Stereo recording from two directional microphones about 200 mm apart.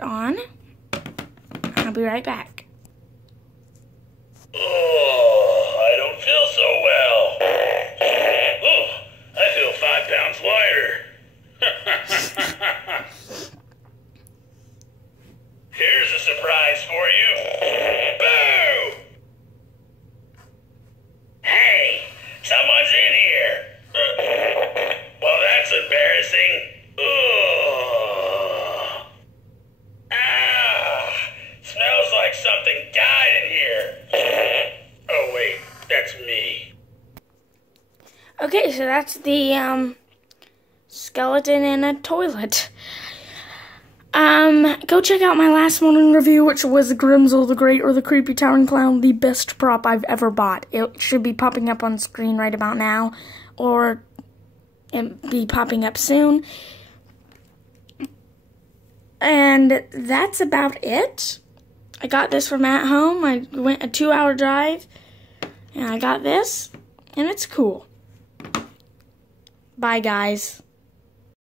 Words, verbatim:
on. I'll be right back. Oh, I don't feel so well. Oh, I feel five pounds lighter. Here's a surprise for you. Boo! Hey, someone's in here. Well, that's embarrassing. Ugh. Ah, smells like something died in here. Oh, wait, that's me. Okay, so that's the um, skeleton in a toilet. Um, go check out my last morning review, which was Grimsel the Great or the Creepy Town Clown, the best prop I've ever bought. It should be popping up on screen right about now, or it be popping up soon. And that's about it. I got this from at home. I went a two hour drive, and I got this, and it's cool. Bye, guys.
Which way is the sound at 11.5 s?
5° left (ahead or behind).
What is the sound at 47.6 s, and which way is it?
Speech, 20° left (ahead or behind).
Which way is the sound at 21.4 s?
10° left (ahead or behind).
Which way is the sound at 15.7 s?
10° left (ahead or behind).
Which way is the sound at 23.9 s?
5° left (ahead or behind).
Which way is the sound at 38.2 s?
Centre (ahead or behind).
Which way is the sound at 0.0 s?
10° right (ahead or behind).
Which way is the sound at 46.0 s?
15° left (ahead or behind).